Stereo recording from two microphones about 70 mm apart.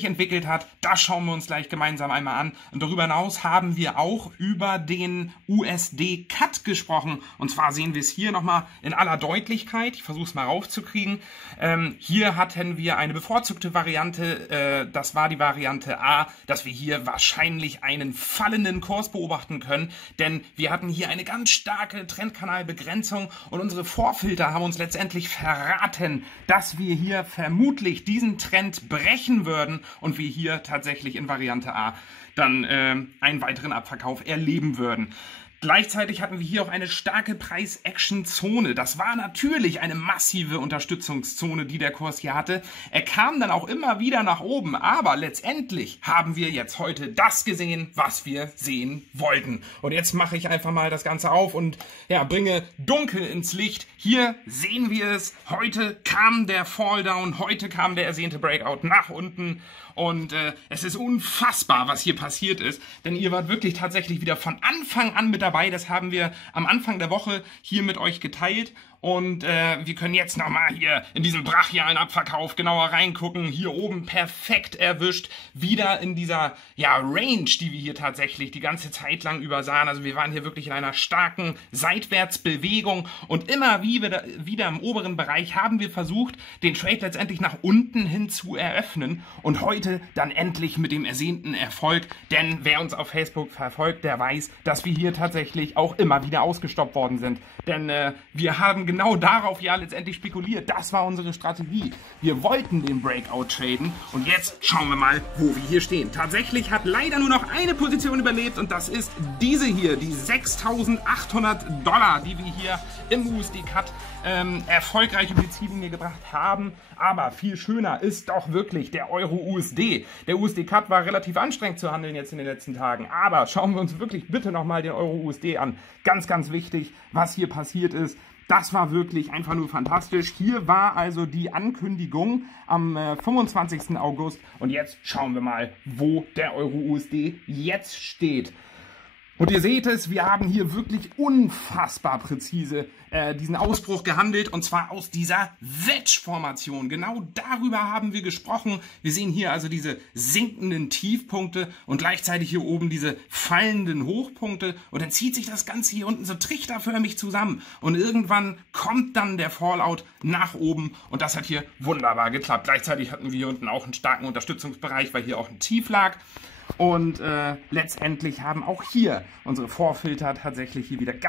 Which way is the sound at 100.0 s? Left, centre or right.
Centre.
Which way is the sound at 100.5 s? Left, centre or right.
Right.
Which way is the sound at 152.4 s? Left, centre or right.
Right.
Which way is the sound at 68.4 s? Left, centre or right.
Centre.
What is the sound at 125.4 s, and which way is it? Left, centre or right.
Speech, right.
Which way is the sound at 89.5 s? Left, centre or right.
Right.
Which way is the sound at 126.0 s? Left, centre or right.
Right.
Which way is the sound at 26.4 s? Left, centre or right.
Right.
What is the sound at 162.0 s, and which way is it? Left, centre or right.
Speech, right.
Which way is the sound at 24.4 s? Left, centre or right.
Right.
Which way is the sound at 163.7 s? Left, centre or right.
Centre.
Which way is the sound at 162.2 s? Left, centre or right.
Right.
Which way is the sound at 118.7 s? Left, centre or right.
Right.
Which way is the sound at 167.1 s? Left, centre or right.
Right.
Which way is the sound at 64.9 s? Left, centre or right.
Centre.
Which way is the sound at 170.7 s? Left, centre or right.
Right.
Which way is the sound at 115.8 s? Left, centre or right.
Right.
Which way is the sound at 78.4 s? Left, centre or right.
Centre.